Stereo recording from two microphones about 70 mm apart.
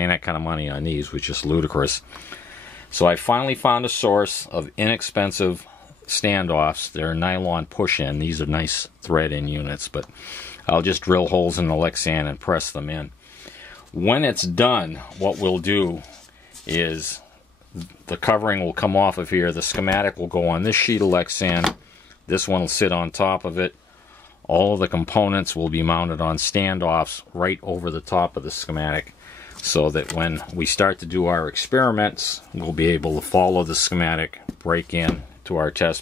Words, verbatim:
that kind of money on these was just ludicrous. So I finally found a source of inexpensive standoffs. They're nylon push-in. These are nice thread-in units, but I'll just drill holes in the Lexan and press them in. When it's done, what we'll do is the covering will come off of here. The schematic will go on this sheet of Lexan. This one will sit on top of it. All of the components will be mounted on standoffs right over the top of the schematic, so that when we start to do our experiments, we'll be able to follow the schematic, break in to our test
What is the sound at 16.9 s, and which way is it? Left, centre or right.
Speech, left.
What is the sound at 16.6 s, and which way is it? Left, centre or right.
Speech, left.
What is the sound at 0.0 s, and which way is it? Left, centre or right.
Speech, left.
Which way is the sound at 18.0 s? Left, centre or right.
Left.